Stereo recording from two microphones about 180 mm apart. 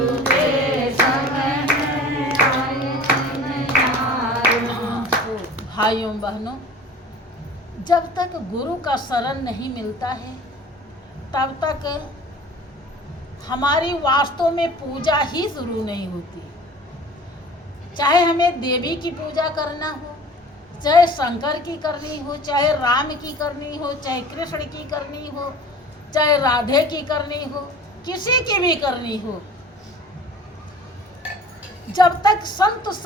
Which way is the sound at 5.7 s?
20° left (ahead or behind).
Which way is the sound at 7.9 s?
20° left (ahead or behind).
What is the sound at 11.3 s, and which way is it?
A woman's voice, 20° left (ahead or behind).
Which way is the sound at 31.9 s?
25° left (ahead or behind).